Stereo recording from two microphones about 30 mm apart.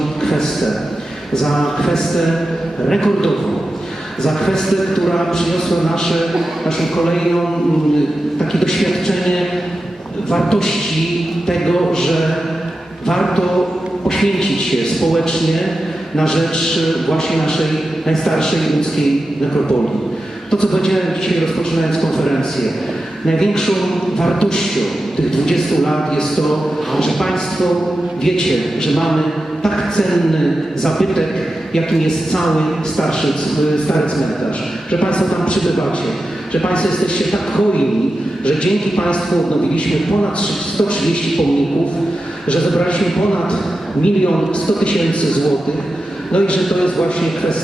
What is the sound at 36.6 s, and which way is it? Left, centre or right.
A man's voice, left.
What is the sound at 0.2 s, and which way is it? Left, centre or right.
A man's voice, centre.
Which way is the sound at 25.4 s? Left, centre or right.
Centre.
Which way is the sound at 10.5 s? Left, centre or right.
Centre.